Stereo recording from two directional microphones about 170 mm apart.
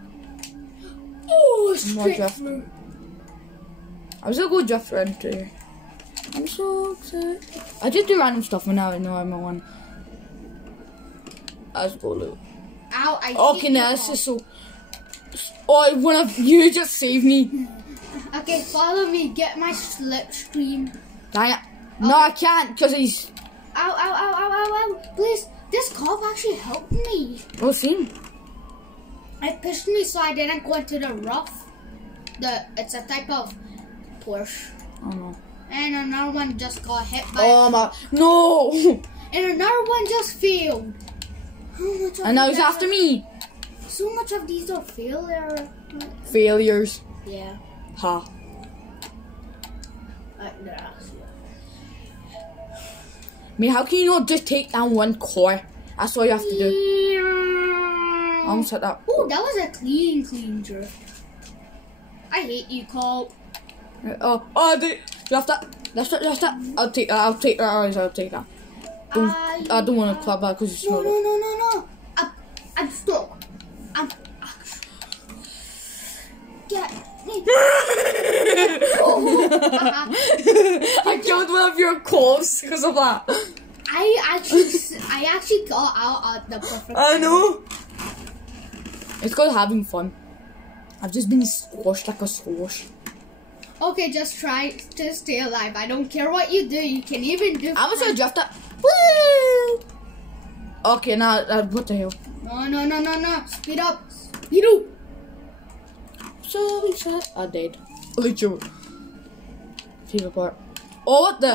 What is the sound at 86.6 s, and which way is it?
Speech, 20° left (ahead or behind).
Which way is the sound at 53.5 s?
20° left (ahead or behind).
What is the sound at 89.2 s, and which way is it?
A child's voice, 25° left (ahead or behind).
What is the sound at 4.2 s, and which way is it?
Speech, 20° left (ahead or behind).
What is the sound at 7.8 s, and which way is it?
A woman's voice, 30° left (ahead or behind).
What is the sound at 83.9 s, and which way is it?
Speech, 60° left (ahead or behind).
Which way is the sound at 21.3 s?
20° left (ahead or behind).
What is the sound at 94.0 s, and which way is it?
A woman's voice, 60° left (ahead or behind).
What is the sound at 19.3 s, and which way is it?
A child's voice, 60° left (ahead or behind).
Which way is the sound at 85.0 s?
55° left (ahead or behind).